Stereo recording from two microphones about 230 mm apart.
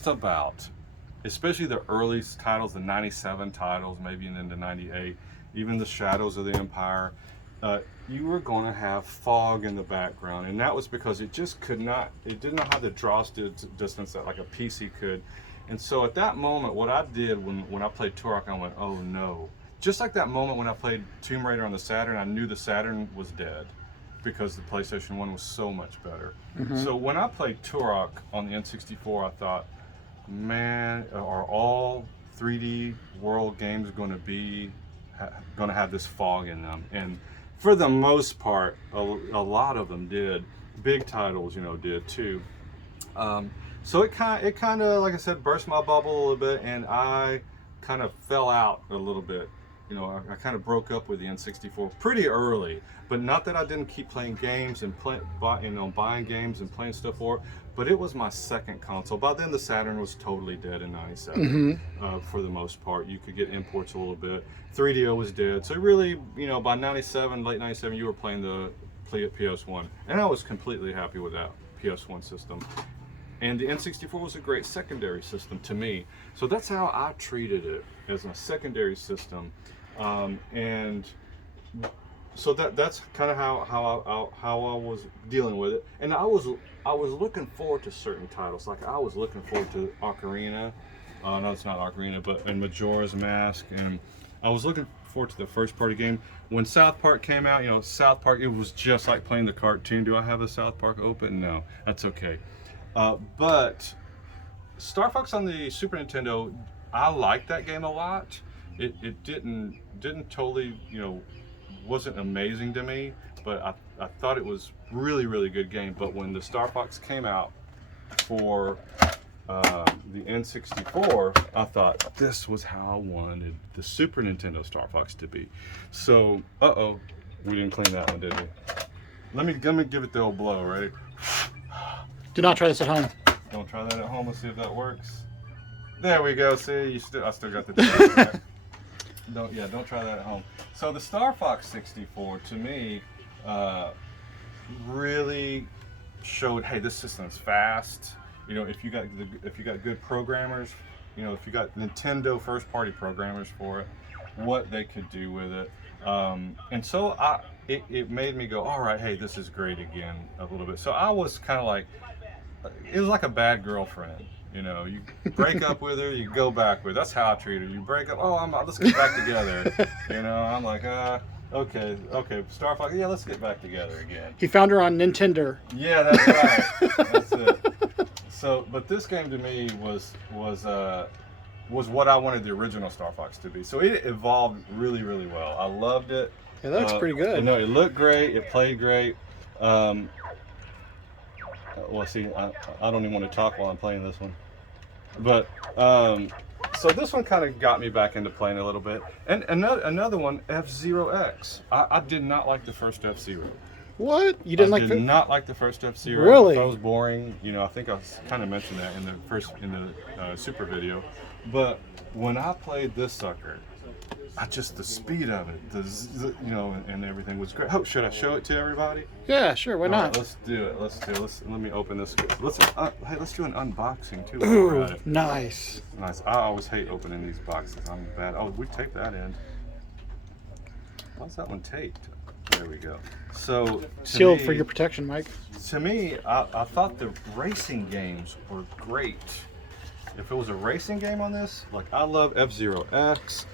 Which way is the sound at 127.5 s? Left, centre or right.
Right.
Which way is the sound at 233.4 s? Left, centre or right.
Centre.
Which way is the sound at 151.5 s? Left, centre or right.
Centre.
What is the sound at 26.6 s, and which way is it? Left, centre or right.
Speech, centre.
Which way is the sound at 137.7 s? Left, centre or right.
Centre.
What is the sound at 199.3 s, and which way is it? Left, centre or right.
A man's voice, centre.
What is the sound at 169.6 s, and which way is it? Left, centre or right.
Speech, centre.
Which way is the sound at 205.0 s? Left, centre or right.
Right.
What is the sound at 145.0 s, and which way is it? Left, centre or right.
Speech, centre.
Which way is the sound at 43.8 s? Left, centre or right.
Centre.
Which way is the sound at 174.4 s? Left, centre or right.
Centre.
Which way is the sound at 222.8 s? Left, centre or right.
Centre.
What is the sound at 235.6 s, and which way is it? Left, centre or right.
Speech, centre.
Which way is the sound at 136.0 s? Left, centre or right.
Centre.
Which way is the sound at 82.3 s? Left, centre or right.
Centre.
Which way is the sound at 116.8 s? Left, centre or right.
Centre.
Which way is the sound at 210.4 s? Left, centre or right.
Centre.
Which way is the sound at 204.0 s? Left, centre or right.
Centre.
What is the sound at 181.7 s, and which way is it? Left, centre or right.
Speech, centre.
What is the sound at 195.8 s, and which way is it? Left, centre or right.
A man's voice, right.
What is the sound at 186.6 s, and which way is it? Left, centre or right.
Speech, centre.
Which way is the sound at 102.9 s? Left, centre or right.
Right.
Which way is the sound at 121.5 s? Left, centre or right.
Right.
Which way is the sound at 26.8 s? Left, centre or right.
Centre.